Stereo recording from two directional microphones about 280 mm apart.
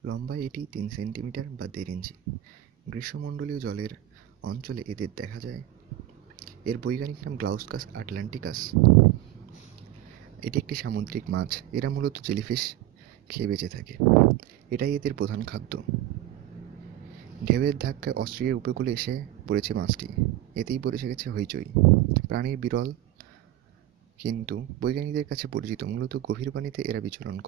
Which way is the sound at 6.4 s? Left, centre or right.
Right.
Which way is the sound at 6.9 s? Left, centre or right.
Right.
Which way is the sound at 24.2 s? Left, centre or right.
Right.